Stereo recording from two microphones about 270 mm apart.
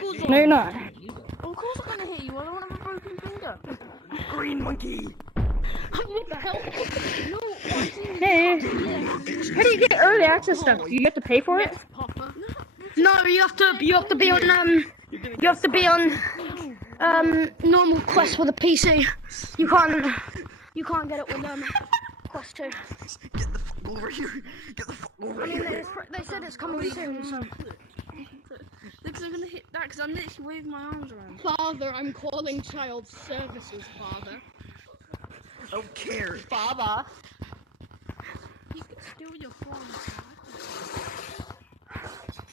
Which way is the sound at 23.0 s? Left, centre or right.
Right.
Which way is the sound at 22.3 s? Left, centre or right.
Centre.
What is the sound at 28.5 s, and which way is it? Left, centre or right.
Speech, right.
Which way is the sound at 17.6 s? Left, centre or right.
Right.